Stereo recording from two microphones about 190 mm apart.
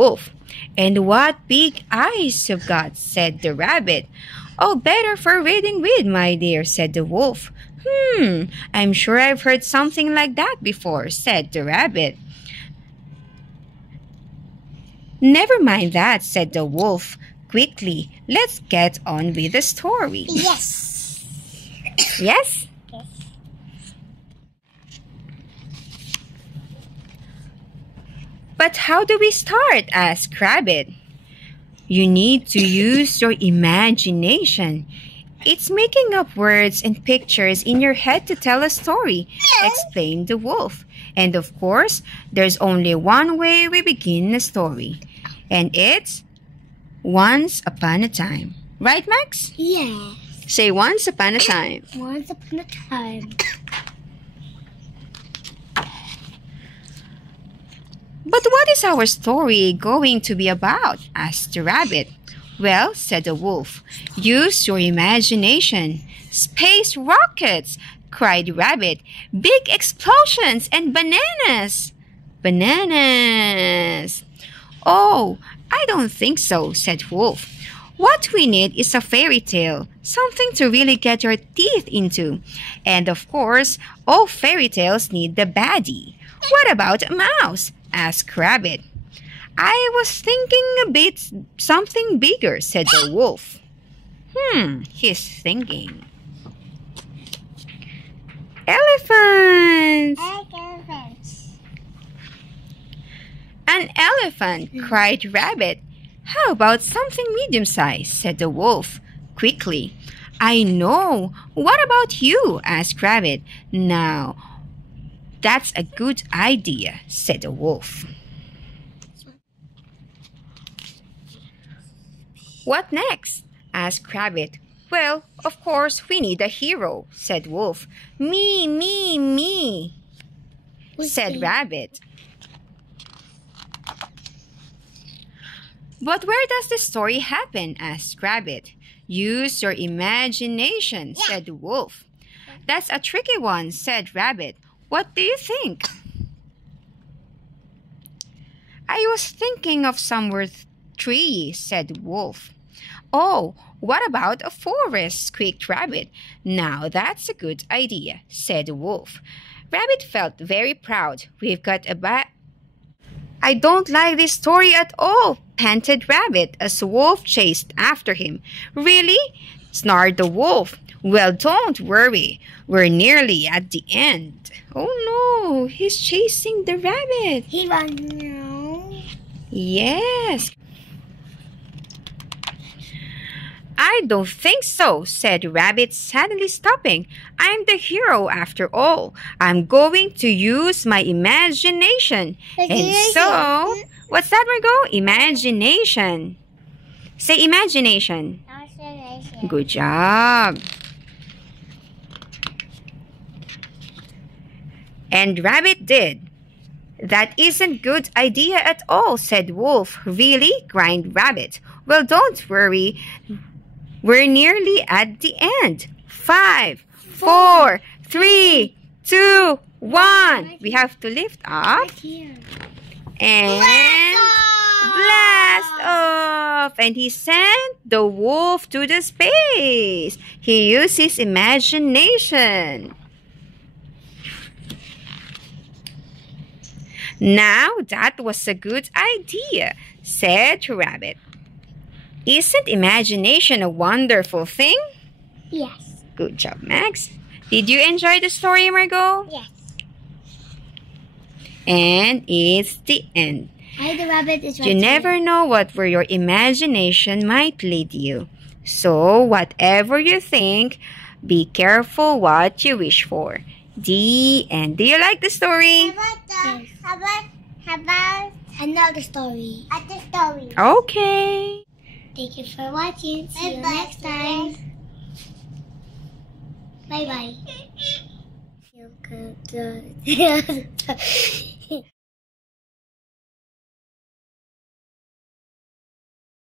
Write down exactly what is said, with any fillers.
wolf. "And what big eyes you've got," said the rabbit. "Oh, better for reading with, my dear," said the wolf. "Hmm, I'm sure I've heard something like that before," said the rabbit. "Never mind that," said the wolf. "Quickly, let's get on with the story." Yes. Yes? Yes. "But how do we start?" asked Rabbit. "You need to use your imagination. It's making up words and pictures in your head to tell a story," explained the wolf. "And of course, there's only one way we begin a story. And it's once upon a time. Right, Max? Yeah. Say once upon a time. Once upon a time. "But what is our story going to be about?" asked the rabbit. "Well," said the wolf, "use your imagination. Space rockets!" cried the rabbit. "Big explosions and bananas!" "Bananas!" "Oh, I don't think so," said Wolf. "What we need is a fairy tale, something to really get your teeth into. And of course, all fairy tales need the baddie." "What about a mouse?" asked Rabbit. "I was thinking a bit something bigger," said the wolf. Hmm, he's thinking. "Elephants!" Elephants. "An elephant!" cried Rabbit. "How about something medium-sized?" said the wolf. Quickly. "I know! What about you?" asked Rabbit. "Now, that's a good idea," said the wolf. "What next?" asked Rabbit. "Well, of course, we need a hero," said Wolf. "Me, me, me," said Rabbit. "But where does the story happen?" asked Rabbit. "Use your imagination," yeah. said Wolf. "That's a tricky one," said Rabbit. "What do you think?" "I was thinking of somewhere tree," said Wolf. "Oh, what about a forest?" squeaked Rabbit. "Now that's a good idea," said Wolf. Rabbit felt very proud. "We've got a ba- "I don't like this story at all," panted Rabbit as Wolf chased after him. "Really?" snarled the wolf. "Well, don't worry. We're nearly at the end." "Oh no, he's chasing the rabbit." He won't know. "Yes." "I don't think so," said Rabbit, suddenly stopping. "I'm the hero after all. I'm going to use my imagination." And so, what's that, Margot? Imagination. Say imagination. Imagination. Good job. And Rabbit did. "That isn't good idea at all," said Wolf. "Really?" cried Rabbit. "Well, don't worry. We're nearly at the end." Five, four, three, two, one. We have to lift up and blast off. And he sent the wolf to the space. He used his imagination. "Now that was a good idea," said Rabbit. "Isn't imagination a wonderful thing?" Yes. Good job, Max. Did you enjoy the story, Margot? Yes. And it's the end. I, the rabbit, is right. You never know what where your imagination might lead you. So, whatever you think, be careful what you wish for. The end. Do you like the story? How about, the, yes. how about, how about another story? Another story. Okay. Thank you for watching. See you next time. Bye-bye.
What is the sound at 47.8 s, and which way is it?
A woman's voice, 15° left (ahead or behind).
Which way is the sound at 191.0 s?
5° left (ahead or behind).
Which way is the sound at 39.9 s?
10° left (ahead or behind).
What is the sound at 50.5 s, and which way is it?
A woman's voice, 15° left (ahead or behind).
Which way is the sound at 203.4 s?
35° left (ahead or behind).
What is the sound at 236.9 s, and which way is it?
A woman's voice, 5° left (ahead or behind).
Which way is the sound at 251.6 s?
Centre (ahead or behind).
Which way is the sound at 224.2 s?
40° left (ahead or behind).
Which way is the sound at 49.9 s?
30° left (ahead or behind).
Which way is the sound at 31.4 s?
10° left (ahead or behind).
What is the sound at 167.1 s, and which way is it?
A woman's voice, 10° left (ahead or behind).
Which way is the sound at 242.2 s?
10° left (ahead or behind).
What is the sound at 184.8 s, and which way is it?
A woman's voice, 10° left (ahead or behind).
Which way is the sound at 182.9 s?
5° left (ahead or behind).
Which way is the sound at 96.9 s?
40° left (ahead or behind).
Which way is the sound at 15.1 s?
10° left (ahead or behind).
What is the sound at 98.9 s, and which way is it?
Speech, 15° left (ahead or behind).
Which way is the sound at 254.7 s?
5° left (ahead or behind).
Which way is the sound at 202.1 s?
30° left (ahead or behind).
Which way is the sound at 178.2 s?
50° left (ahead or behind).